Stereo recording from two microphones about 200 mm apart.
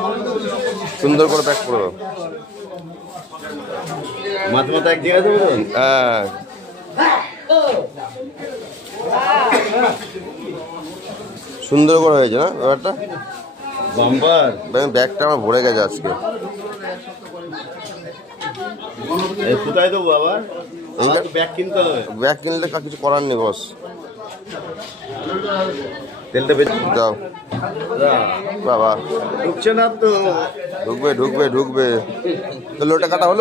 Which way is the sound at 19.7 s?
40° right (ahead or behind).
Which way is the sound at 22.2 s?
15° right (ahead or behind).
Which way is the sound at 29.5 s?
55° right (ahead or behind).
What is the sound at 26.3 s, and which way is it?
Speech, 15° right (ahead or behind).